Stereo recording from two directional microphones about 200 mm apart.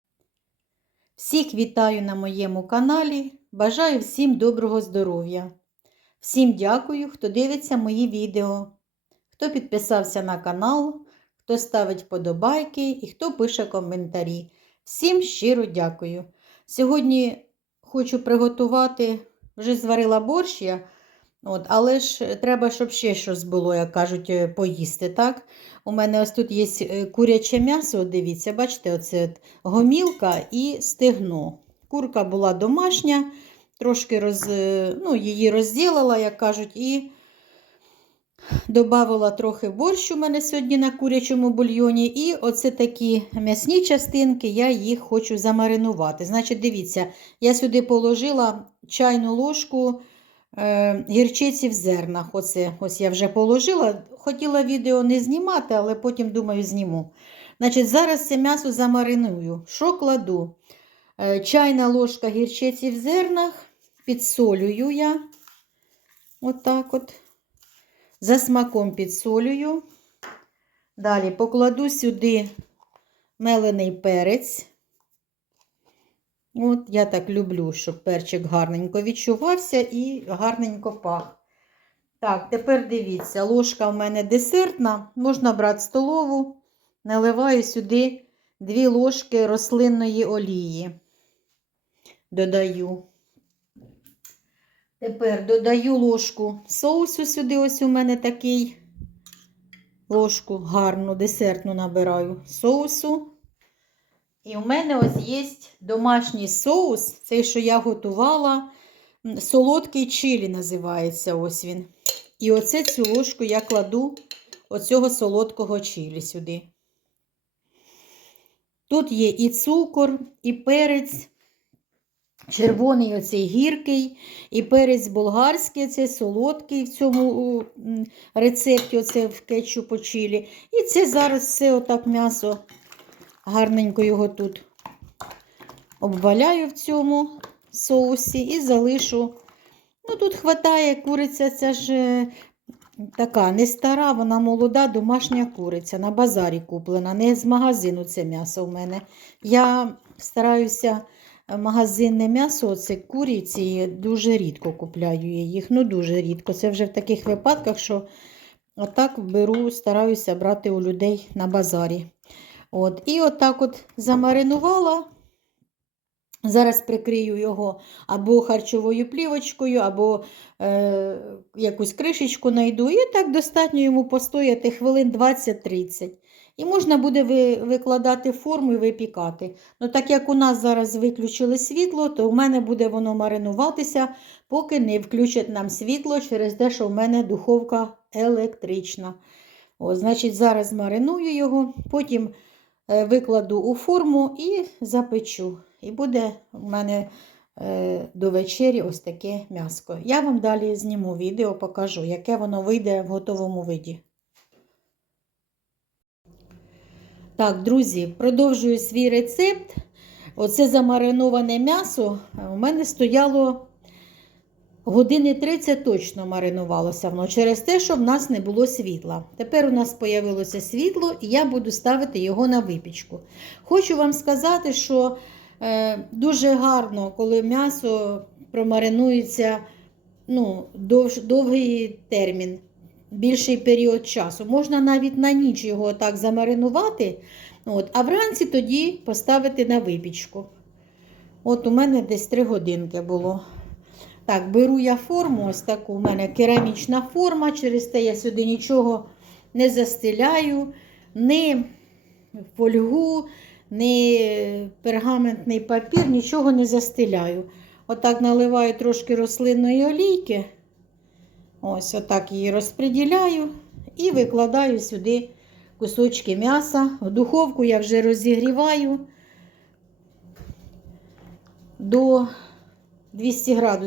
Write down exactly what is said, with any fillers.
Всіх вітаю на моєму каналі, бажаю всім доброго здоров'я. Всім дякую, хто дивиться мої відео, хто підписався на канал, хто ставить вподобайки і хто пише коментарі. Всім щиро дякую. Сьогодні хочу приготувати, вже зварила борщ я, от, але ж треба, щоб ще щось було, як кажуть, поїсти, так? У мене ось тут є куряче м'ясо, дивіться, бачите, оце гомілка і стегно. Курка була домашня, трошки роз, ну, її розділила, як кажуть, і додавала трохи борщу у мене сьогодні на курячому бульйоні. І оце такі м'ясні частинки, я їх хочу замаринувати. Значить, дивіться, я сюди положила чайну ложку е, гірчиці в зернах. Оце, ось я вже положила. Хотіла відео не знімати, але потім, думаю, зніму. Значить, зараз це м'ясо замариную. Що кладу? Е, чайна ложка гірчиці в зернах, підсолюю я. Отак от. За смаком підсолюю. Далі покладу сюди мелений перець. От, я так люблю, щоб перчик гарненько відчувався і гарненько пах. Так, тепер дивіться, ложка в мене десертна, можна брати столову. Наливаю сюди дві ложки рослинної олії. Додаю. Тепер додаю ложку соусу сюди, ось у мене такий. Ложку гарну, десертну набираю соусу. І у мене ось є домашній соус, цей, що я готувала, солодкий чилі називається, ось він. І оце цю ложку я кладу оцього солодкого чилі сюди. Тут є і цукор, і перець. Червоний оцей гіркий, і перець болгарський, це солодкий в цьому рецепті, оце в кетчупу чилі. І це зараз все отак м'ясо, гарненько його тут обваляю в цьому соусі і залишу. Ну тут хватає куриця, ця ж така не стара, вона молода, домашня куриця, на базарі куплена, не з магазину це м'ясо в мене. Я стараюся магазинне м'ясо, оце куриці, дуже рідко купляю я їх, ну дуже рідко. Це вже в таких випадках, що отак беру, стараюся брати у людей на базарі. От, і отак от замаринувала. Зараз прикрию його або харчовою плівочкою, або е, якусь кришечку знайду. І так достатньо йому постояти хвилин двадцять-тридцять. І можна буде викладати в форму і випікати. Ну, так як у нас зараз виключили світло, то в мене буде воно маринуватися, поки не включать нам світло, через те, що в мене духовка електрична. О, значить, зараз мариную його, потім викладу у форму і запечу. І буде в мене е, до вечері ось таке м'яско. Я вам далі зніму відео, покажу, яке воно вийде в готовому виді. Так, друзі, продовжую свій рецепт. Оце замариноване м'ясо у мене стояло години тридцять точно маринувалося воно, через те, що в нас не було світла. Тепер у нас з'явилося світло, і я буду ставити його на випічку. Хочу вам сказати, що е, дуже гарно, коли м'ясо промаринується, ну, дов, довгий термін. Більший період часу. Можна навіть на ніч його так замаринувати, от, а вранці тоді поставити на випічку. От у мене десь три годинки було. Так, беру я форму, ось таку, у мене керамічна форма, через те я сюди нічого не застеляю, ні фольгу, ні пергаментний папір, нічого не застеляю. Отак наливаю трошки рослинної олійки. Ось отак її розподіляю і викладаю сюди кусочки м'яса. В духовку я вже розігріваю до двісті градусів.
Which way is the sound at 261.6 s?
40° right (ahead or behind).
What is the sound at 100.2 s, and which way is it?
A woman's voice, 40° right (ahead or behind).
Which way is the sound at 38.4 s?
40° right (ahead or behind).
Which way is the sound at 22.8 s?
35° right (ahead or behind).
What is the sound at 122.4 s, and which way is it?
Speech, 15° right (ahead or behind).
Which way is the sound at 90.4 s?
25° right (ahead or behind).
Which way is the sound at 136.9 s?
45° right (ahead or behind).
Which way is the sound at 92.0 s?
35° right (ahead or behind).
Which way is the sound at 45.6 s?
40° right (ahead or behind).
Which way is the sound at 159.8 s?
45° right (ahead or behind).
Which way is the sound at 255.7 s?
20° right (ahead or behind).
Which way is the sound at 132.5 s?
10° right (ahead or behind).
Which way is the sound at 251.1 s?
40° right (ahead or behind).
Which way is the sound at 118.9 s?
40° right (ahead or behind).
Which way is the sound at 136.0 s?
45° right (ahead or behind).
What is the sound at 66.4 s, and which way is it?
Speech, 45° right (ahead or behind).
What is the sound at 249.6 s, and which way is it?
A woman's voice, 40° right (ahead or behind).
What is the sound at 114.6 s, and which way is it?
Speech, 40° right (ahead or behind).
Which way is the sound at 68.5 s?
45° right (ahead or behind).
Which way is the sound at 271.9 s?
20° right (ahead or behind).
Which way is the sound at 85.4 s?
5° right (ahead or behind).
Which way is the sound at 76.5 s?
45° right (ahead or behind).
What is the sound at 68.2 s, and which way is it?
A woman's voice, 45° right (ahead or behind).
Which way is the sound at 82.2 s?
10° right (ahead or behind).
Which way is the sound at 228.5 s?
40° right (ahead or behind).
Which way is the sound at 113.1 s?
40° right (ahead or behind).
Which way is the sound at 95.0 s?
5° left (ahead or behind).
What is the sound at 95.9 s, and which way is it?
A woman's voice, 25° right (ahead or behind).